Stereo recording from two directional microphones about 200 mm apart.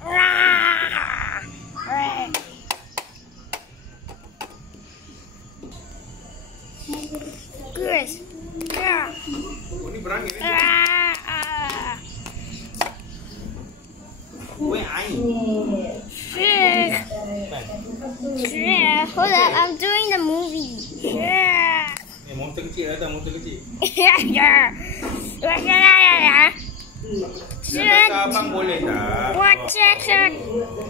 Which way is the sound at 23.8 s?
15° left (ahead or behind).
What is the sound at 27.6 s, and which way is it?
A child's voice, 10° left (ahead or behind).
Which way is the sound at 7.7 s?
15° left (ahead or behind).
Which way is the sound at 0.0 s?
5° left (ahead or behind).